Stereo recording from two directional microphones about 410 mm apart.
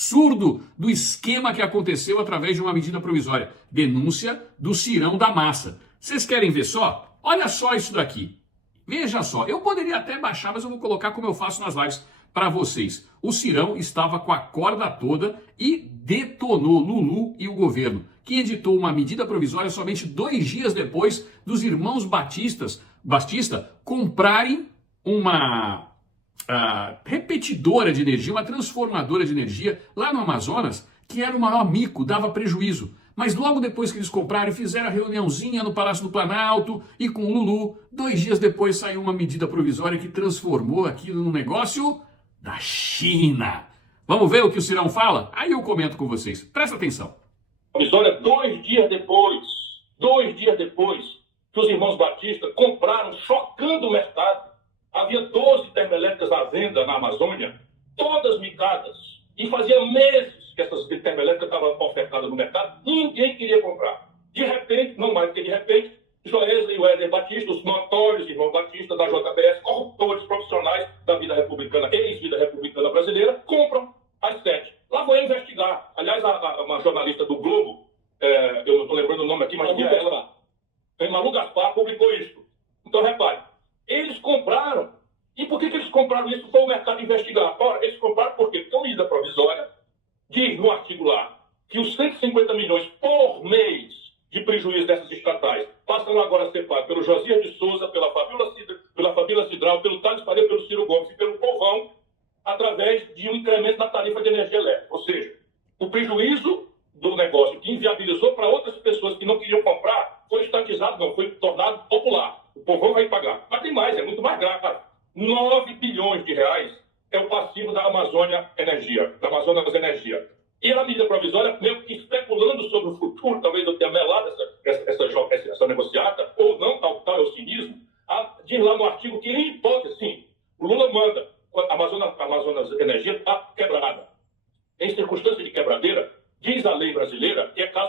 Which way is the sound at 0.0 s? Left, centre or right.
Centre.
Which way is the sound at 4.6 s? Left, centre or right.
Centre.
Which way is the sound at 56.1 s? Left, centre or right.
Centre.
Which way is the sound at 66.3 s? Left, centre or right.
Centre.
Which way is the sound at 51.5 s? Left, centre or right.
Centre.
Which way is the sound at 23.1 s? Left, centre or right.
Centre.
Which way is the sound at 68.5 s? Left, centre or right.
Centre.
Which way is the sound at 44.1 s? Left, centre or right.
Centre.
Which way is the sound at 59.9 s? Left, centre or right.
Centre.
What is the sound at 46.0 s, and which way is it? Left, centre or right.
Speech, centre.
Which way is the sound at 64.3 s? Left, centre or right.
Centre.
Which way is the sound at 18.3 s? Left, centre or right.
Centre.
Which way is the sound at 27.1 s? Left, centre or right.
Centre.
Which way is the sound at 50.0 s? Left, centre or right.
Centre.